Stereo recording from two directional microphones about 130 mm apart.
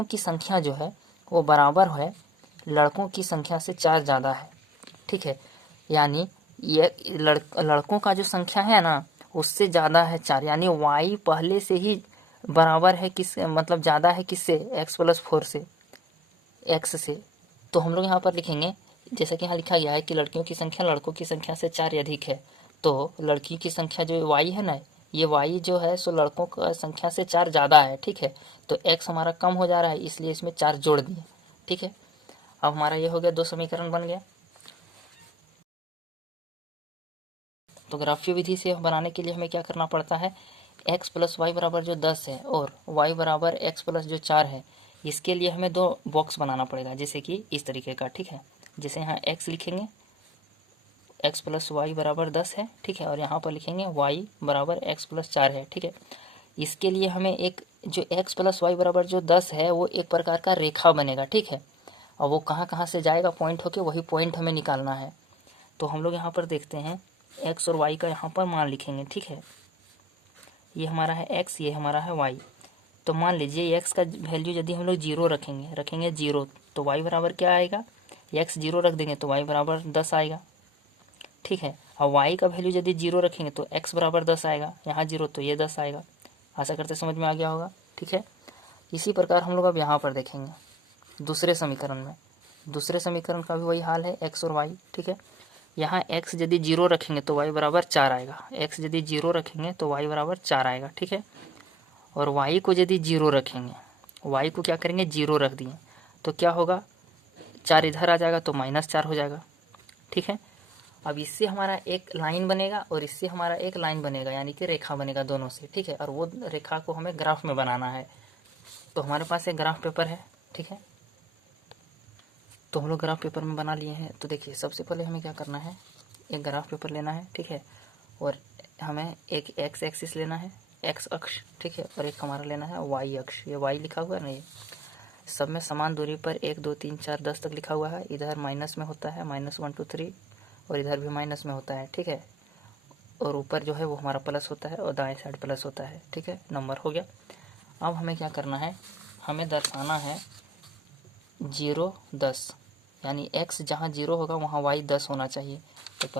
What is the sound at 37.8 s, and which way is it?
Speech, 40° left (ahead or behind).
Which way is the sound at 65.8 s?
50° left (ahead or behind).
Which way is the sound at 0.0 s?
30° left (ahead or behind).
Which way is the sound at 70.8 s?
55° left (ahead or behind).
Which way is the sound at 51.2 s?
50° left (ahead or behind).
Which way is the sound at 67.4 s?
45° left (ahead or behind).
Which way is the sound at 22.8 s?
40° left (ahead or behind).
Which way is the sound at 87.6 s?
20° left (ahead or behind).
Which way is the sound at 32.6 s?
30° left (ahead or behind).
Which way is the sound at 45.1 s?
50° left (ahead or behind).